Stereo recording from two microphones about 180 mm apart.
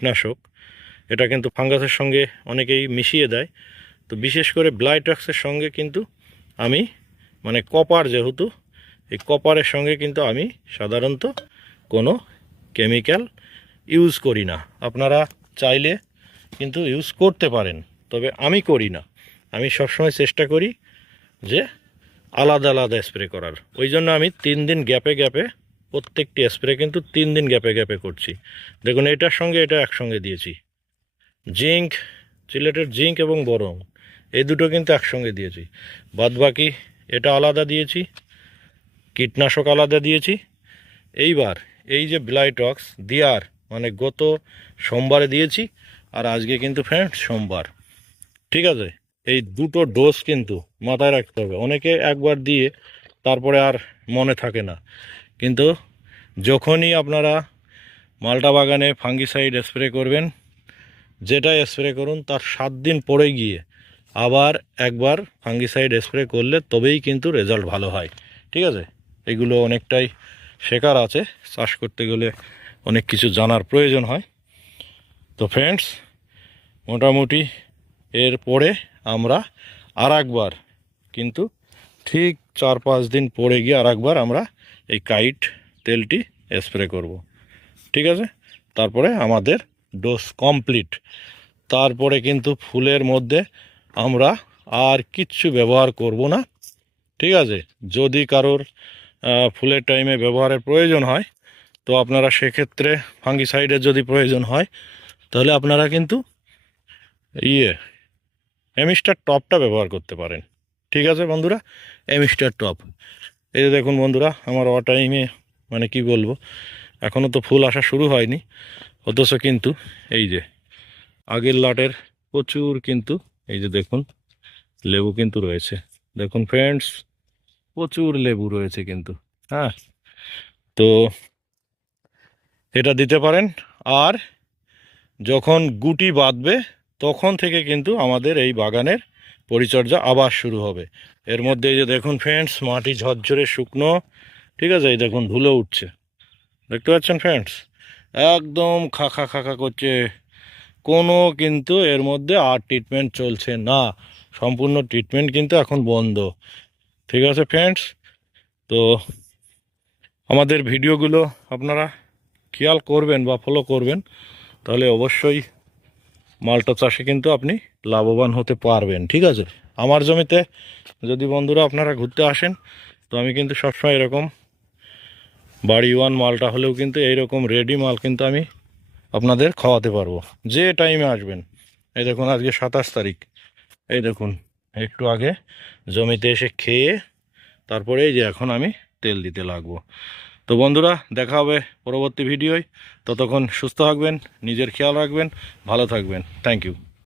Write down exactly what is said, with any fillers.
কীটনাশক, এটা কিন্তু ফাঙ্গাসের সঙ্গে অনেকেই মিশিয়ে দেয়। তো বিশেষ করে ব্লাইটক্সের সঙ্গে কিন্তু আমি মানে কপার, যেহেতু এই কপারের সঙ্গে কিন্তু আমি সাধারণত কোনো কেমিক্যাল ইউজ করি না। আপনারা চাইলে কিন্তু ইউজ করতে পারেন, তবে আমি করি না। আমি সবসময় চেষ্টা করি যে আলাদা আলাদা স্প্রে করার। ওই জন্য আমি তিন দিন গ্যাপে গ্যাপে প্রত্যেকটি স্প্রে কিন্তু তিন দিন গ্যাপে গ্যাপে করছি। দেখুন এটার সঙ্গে এটা একসঙ্গে দিয়েছি, জিঙ্ক, চিলেটের জিঙ্ক এবং বোরন এই দুটো কিন্তু একসঙ্গে দিয়েছি। বাদ বাকি এটা আলাদা দিয়েছি, কীটনাশক আলাদা দিয়েছি। এইবার এই যে ব্লাইটক্স দেওয়ার মানে গত সোমবারে দিয়েছি, আর আজকে কিন্তু ফ্রেন্ডস সোমবার, ঠিক আছে। এই দুটো ডোজ কিন্তু মাথায় রাখতে হবে। অনেকে একবার দিয়ে তারপরে আর মনে থাকে না, কিন্তু যখনই আপনারা মালটা বাগানে ফাঙ্গিসাইড স্প্রে করবেন, যেটা স্প্রে করুন তার সাত দিন পরে গিয়ে আবার একবার ফাঙ্গিসাইড স্প্রে করলে তবেই কিন্তু রেজাল্ট ভালো হয়, ঠিক আছে। এগুলো অনেকটাই শেখার আছে, চাষ করতে গেলে অনেক কিছু জানার প্রয়োজন হয়। তো ফ্রেন্ডস, মোটামুটি এরপরে আমরা আর একবার কিন্তু ঠিক চার পাঁচ দিন পরে গিয়ে আর একবার আমরা এই কাইট তেলটি স্প্রে করব, ঠিক আছে। তারপরে আমাদের ডোজ কমপ্লিট। তারপরে কিন্তু ফুলের মধ্যে আমরা আর কিচ্ছু ব্যবহার করব না, ঠিক আছে। যদি কারোর ফুলের টাইমে ব্যবহারের প্রয়োজন হয়, তো আপনারা সেক্ষেত্রে ফাঙ্গিসাইডের যদি প্রয়োজন হয়, তাহলে আপনারা কিন্তু ইয়ে এমিস্টার টপটা ব্যবহার করতে পারেন, ঠিক আছে বন্ধুরা। এমিস্টার টপ, এই দেখুন বন্ধুরা, আমার অ টাইমে মানে কি বলবো, এখনও তো ফুল আসা শুরু হয়নি, অথচ কিন্তু এই যে আগের লাটের প্রচুর কিন্তু এই যে দেখুন লেবু কিন্তু রয়েছে। দেখুন ফ্রেন্ডস, প্রচুর লেবু রয়েছে কিন্তু, হ্যাঁ। তো এটা দিতে পারেন। আর যখন গুটি বাঁধবে তখন থেকে কিন্তু আমাদের এই বাগানের পরিচর্যা আবার শুরু হবে। এর মধ্যে এই যে দেখুন ফ্রেন্ডস, মাটি ঝরঝরে শুকনো, ঠিক আছে। এই দেখুন ধুলো উঠছে, দেখতে পাচ্ছেন ফ্রেন্ডস, একদম খাখা খাখা করছে। কোনো কিন্তু এর মধ্যে আর ট্রিটমেন্ট চলছে না, সম্পূর্ণ ট্রিটমেন্ট কিন্তু এখন বন্ধ, ঠিক আছে ফ্রেন্ডস। তো আমাদের ভিডিওগুলো আপনারা খেয়াল করবেন বা ফলো করবেন, তাহলে অবশ্যই মালটা চাষে কিন্তু আপনি লাভবান হতে পারবেন, ঠিক আছে। আমার জমিতে যদি বন্ধুরা আপনারা ঘুরতে আসেন, তো আমি কিন্তু সবসময় এরকম বাড়ি ওয়ান মালটা হলেও কিন্তু এইরকম রেডি মাল কিন্তু আমি আপনাদের খাওয়াতে পারবো, যে টাইমে আসবেন। এই দেখুন আজকে সাতাশ তারিখ, এই দেখুন একটু আগে জমিতে এসে খেয়ে তারপরে এই যে এখন আমি তেল দিতে লাগবো। তো বন্ধুরা, দেখা হবে পরবর্তী ভিডিওয়। ততক্ষণ সুস্থ থাকবেন, নিজের খেয়াল রাখবেন, ভালো থাকবেন। Thank you.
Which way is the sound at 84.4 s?
10° left (ahead or behind).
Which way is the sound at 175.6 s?
5° left (ahead or behind).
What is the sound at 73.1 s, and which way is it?
Speech, 25° left (ahead or behind).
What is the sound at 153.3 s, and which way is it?
A man's voice, 30° left (ahead or behind).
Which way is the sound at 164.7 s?
10° left (ahead or behind).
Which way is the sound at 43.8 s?
15° left (ahead or behind).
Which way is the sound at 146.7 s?
5° left (ahead or behind).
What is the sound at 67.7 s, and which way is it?
Speech, 25° left (ahead or behind).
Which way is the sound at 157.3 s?
20° left (ahead or behind).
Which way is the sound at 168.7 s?
35° left (ahead or behind).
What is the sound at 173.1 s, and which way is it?
Speech, 5° left (ahead or behind).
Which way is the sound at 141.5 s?
15° left (ahead or behind).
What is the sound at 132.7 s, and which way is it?
Speech, 10° left (ahead or behind).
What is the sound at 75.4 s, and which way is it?
Speech, 20° left (ahead or behind).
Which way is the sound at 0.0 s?
5° left (ahead or behind).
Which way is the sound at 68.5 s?
15° left (ahead or behind).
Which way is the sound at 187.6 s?
5° left (ahead or behind).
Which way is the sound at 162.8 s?
20° left (ahead or behind).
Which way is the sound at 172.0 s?
25° left (ahead or behind).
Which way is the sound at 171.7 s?
15° left (ahead or behind).